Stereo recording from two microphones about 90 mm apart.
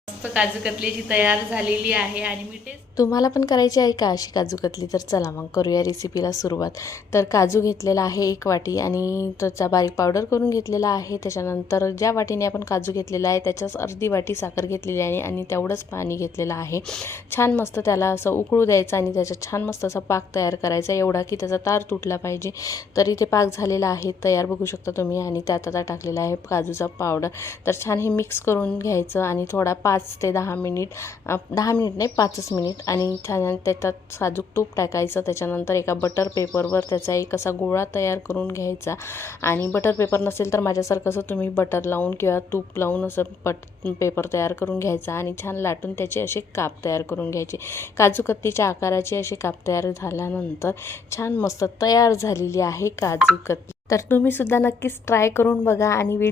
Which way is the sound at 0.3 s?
15° right (ahead or behind).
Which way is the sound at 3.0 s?
40° left (ahead or behind).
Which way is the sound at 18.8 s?
30° left (ahead or behind).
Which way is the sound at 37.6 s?
30° left (ahead or behind).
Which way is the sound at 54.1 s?
20° left (ahead or behind).